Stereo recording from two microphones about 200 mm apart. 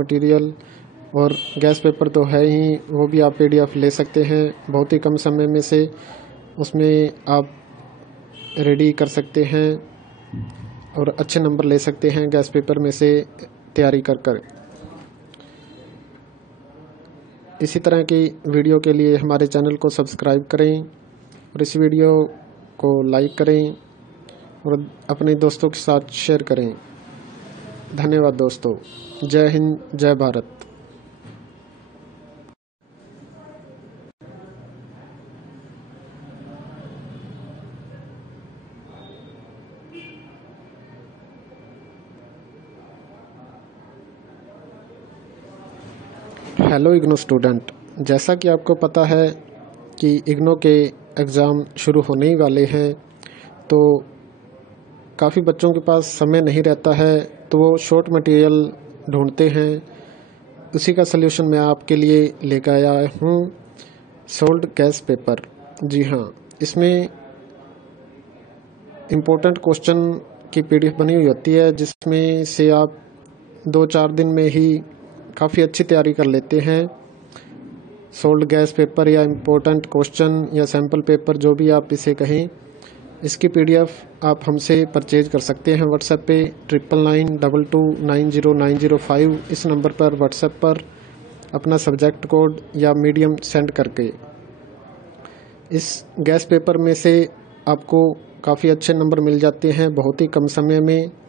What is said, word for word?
Material और gas paper तो है ही, वो भी आप पीडीएफ ले सकते हैं बहुत ही कम समय में से, उसमें आप रेडी कर सकते हैं और अच्छे नंबर ले सकते हैं गैस पेपर में से तैयारी कर कर। इसी तरह की वीडियो के लिए हमारे चैनल को सब्सक्राइब करें और इस वीडियो को लाइक करें और अपने दोस्तों के साथ शेयर करें। धन्यवाद दोस्तों। जय हिंद, जय भारत। हेलो इग्नो स्टूडेंट, जैसा कि आपको पता है कि इग्नो के एग्ज़ाम शुरू होने ही वाले हैं, तो काफ़ी बच्चों के पास समय नहीं रहता है, तो वो शॉर्ट मटेरियल ढूंढते हैं। उसी का सलूशन मैं आपके लिए लेकर आया हूँ, सोल्ड गैस पेपर। जी हाँ, इसमें इम्पोर्टेंट क्वेश्चन की पीडीएफ बनी हुई होती है, जिसमें से आप दो चार दिन में ही काफ़ी अच्छी तैयारी कर लेते हैं। सोल्ड गैस पेपर या इम्पोर्टेंट क्वेश्चन या सैम्पल पेपर, जो भी आप इसे कहें, इसकी पीडीएफ आप हमसे परचेज कर सकते हैं व्हाट्सएप पे triple nine double two nine zero nine zero five इस नंबर पर व्हाट्सएप पर अपना सब्जेक्ट कोड या मीडियम सेंड करके। इस गैस पेपर में से आपको काफ़ी अच्छे नंबर मिल जाते हैं बहुत ही कम समय में।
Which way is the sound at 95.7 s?
45° right (ahead or behind).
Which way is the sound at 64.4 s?
45° right (ahead or behind).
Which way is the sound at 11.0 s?
40° right (ahead or behind).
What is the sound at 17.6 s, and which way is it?
Speech, 45° right (ahead or behind).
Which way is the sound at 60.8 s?
45° right (ahead or behind).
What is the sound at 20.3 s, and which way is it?
A man's voice, 50° right (ahead or behind).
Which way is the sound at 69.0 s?
45° right (ahead or behind).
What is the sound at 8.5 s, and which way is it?
Speech, 45° right (ahead or behind).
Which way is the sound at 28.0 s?
45° right (ahead or behind).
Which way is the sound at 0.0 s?
45° right (ahead or behind).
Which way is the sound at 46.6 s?
45° right (ahead or behind).